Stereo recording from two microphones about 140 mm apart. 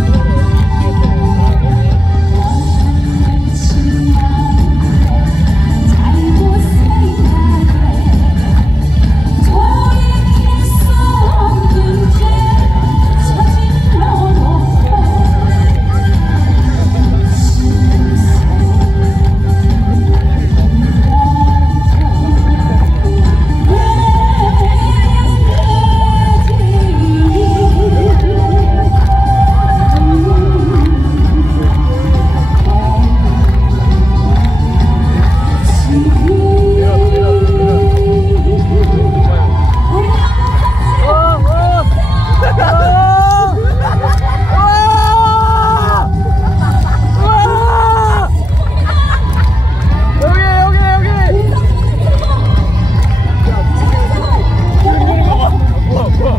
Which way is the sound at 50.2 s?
25° left (ahead or behind).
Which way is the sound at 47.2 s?
25° left (ahead or behind).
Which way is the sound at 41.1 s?
20° left (ahead or behind).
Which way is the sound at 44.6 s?
25° left (ahead or behind).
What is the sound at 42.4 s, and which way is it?
Hubbub, 20° left (ahead or behind).